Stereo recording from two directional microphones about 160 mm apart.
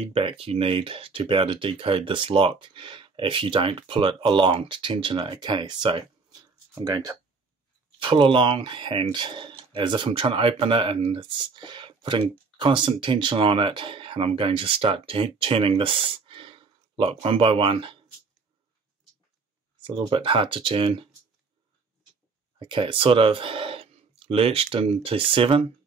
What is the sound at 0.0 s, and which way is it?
Speech, 35° right (ahead or behind).